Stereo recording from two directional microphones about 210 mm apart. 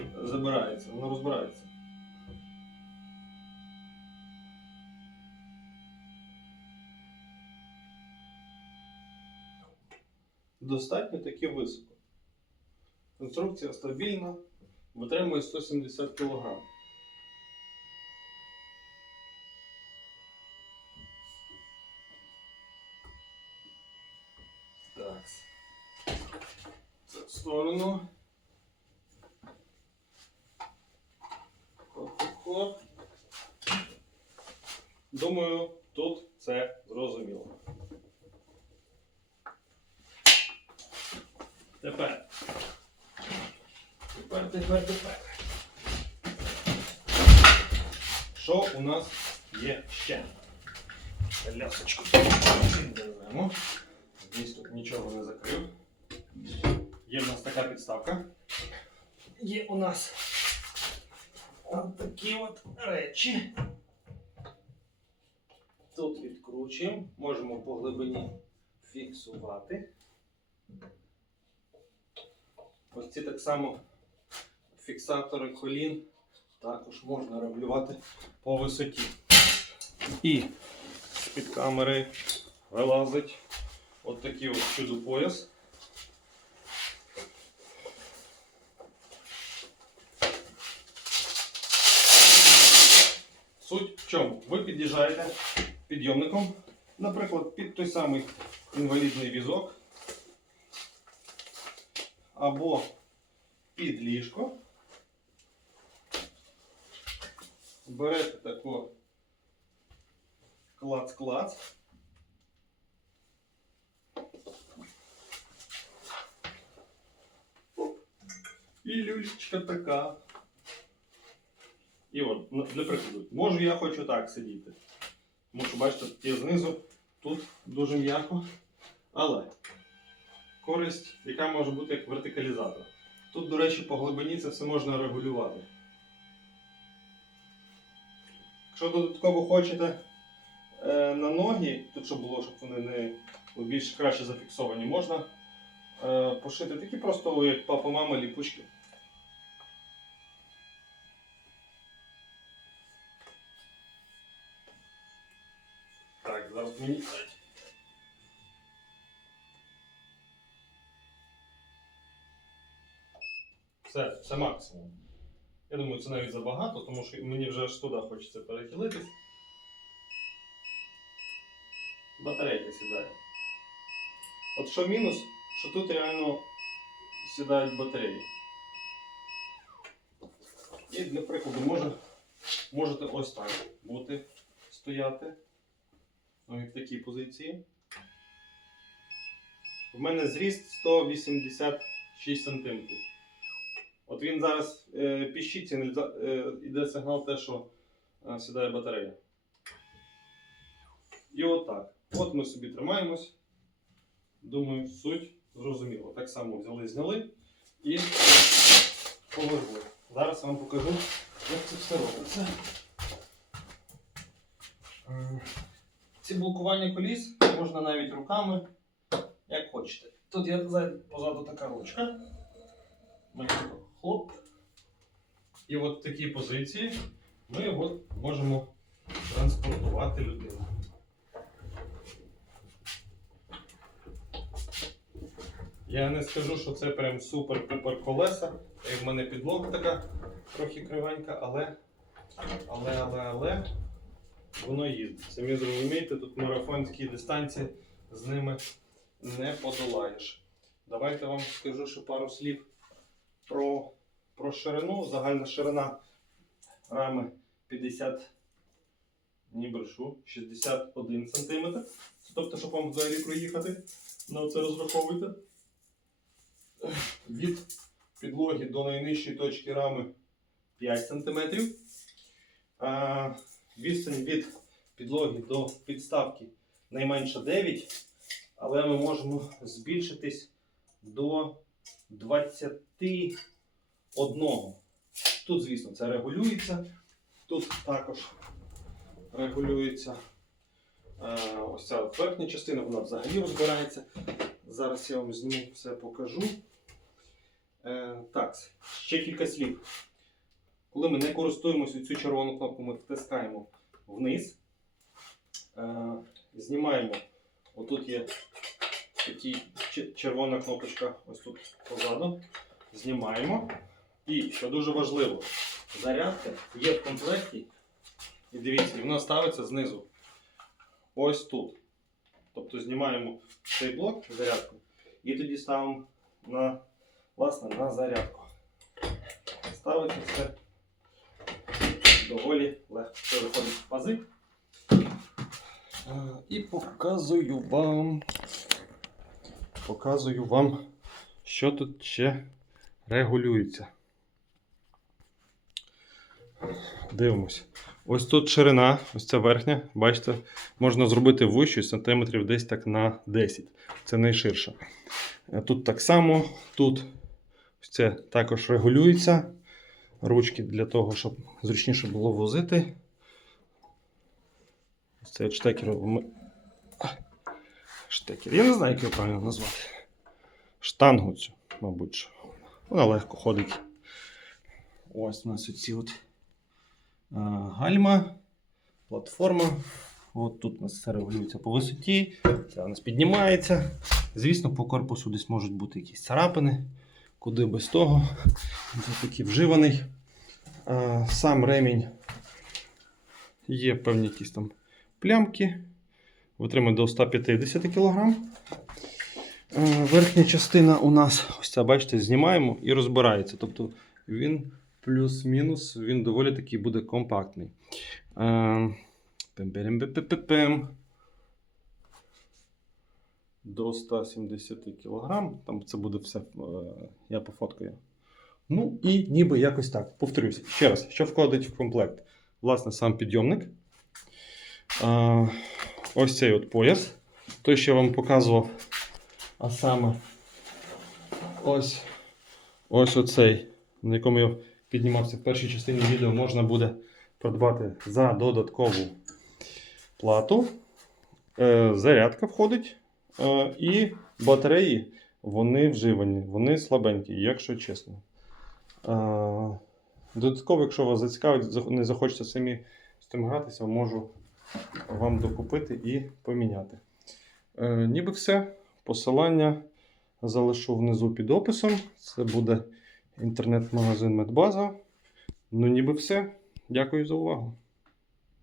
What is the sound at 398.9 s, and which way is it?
Speech, 15° right (ahead or behind).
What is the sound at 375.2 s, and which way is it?
Speech, centre (ahead or behind).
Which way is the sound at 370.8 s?
Centre (ahead or behind).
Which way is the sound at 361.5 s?
15° right (ahead or behind).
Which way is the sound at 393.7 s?
5° left (ahead or behind).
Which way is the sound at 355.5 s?
15° right (ahead or behind).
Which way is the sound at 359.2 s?
15° right (ahead or behind).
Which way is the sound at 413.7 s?
10° left (ahead or behind).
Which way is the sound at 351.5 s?
10° right (ahead or behind).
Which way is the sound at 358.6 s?
20° right (ahead or behind).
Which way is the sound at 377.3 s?
Centre (ahead or behind).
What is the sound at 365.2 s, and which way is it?
Speech, 5° left (ahead or behind).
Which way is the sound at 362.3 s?
Centre (ahead or behind).